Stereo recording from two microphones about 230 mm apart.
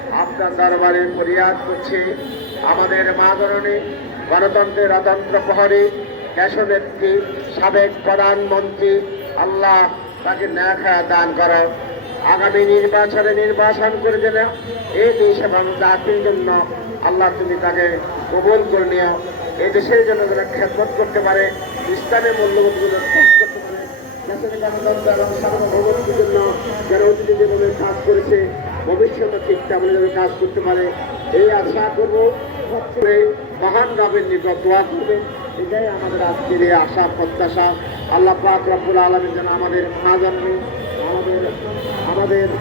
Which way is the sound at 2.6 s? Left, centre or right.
Left.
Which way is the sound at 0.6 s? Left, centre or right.
Left.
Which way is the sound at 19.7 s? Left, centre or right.
Left.